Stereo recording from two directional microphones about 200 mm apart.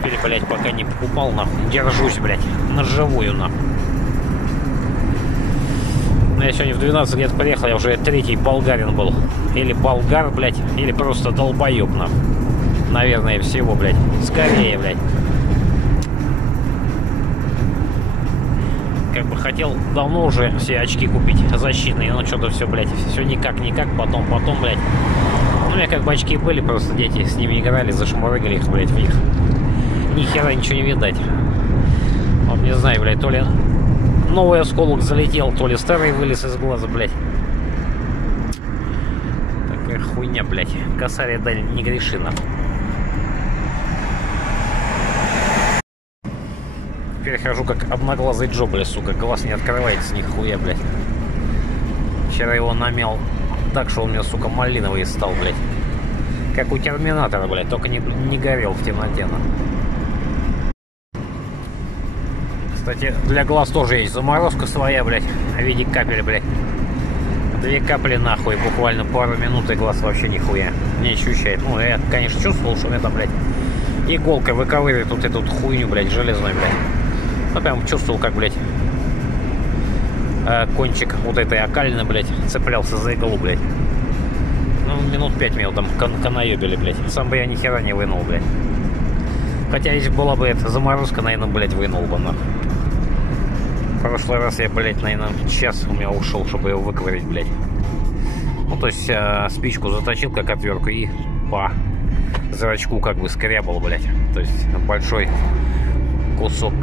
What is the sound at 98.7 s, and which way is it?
Speech, 15° left (ahead or behind).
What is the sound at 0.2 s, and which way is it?
Speech, 30° left (ahead or behind).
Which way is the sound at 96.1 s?
Centre (ahead or behind).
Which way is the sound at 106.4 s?
20° left (ahead or behind).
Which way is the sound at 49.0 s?
15° left (ahead or behind).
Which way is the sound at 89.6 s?
20° left (ahead or behind).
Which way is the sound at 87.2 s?
10° left (ahead or behind).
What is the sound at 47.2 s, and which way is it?
Speech, 15° left (ahead or behind).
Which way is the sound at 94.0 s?
15° left (ahead or behind).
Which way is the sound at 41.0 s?
20° left (ahead or behind).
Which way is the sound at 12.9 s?
25° left (ahead or behind).